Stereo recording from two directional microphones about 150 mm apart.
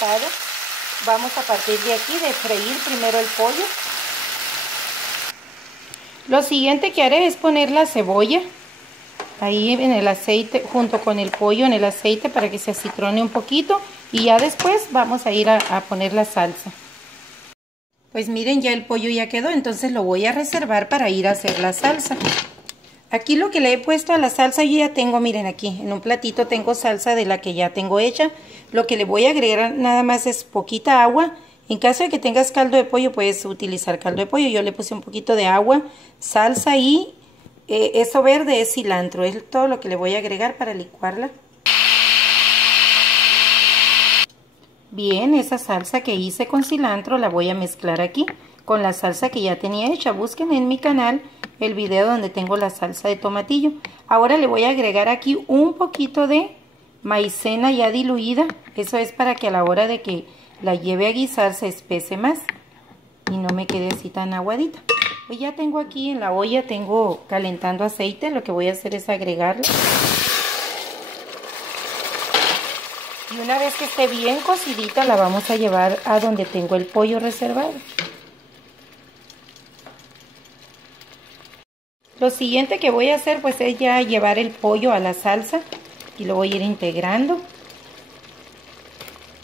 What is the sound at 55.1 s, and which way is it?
Speech, 5° right (ahead or behind).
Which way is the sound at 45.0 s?
Centre (ahead or behind).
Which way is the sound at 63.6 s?
5° right (ahead or behind).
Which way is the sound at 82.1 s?
5° right (ahead or behind).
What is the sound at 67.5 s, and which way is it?
Speech, centre (ahead or behind).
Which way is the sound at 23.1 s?
Centre (ahead or behind).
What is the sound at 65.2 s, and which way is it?
A woman's voice, 30° right (ahead or behind).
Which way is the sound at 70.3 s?
5° left (ahead or behind).